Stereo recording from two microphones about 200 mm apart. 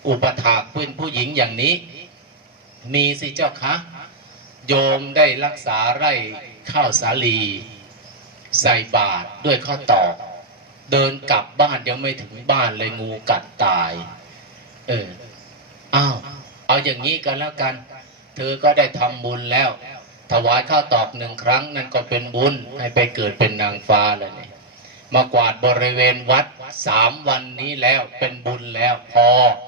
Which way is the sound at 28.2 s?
55° right (ahead or behind).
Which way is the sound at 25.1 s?
50° right (ahead or behind).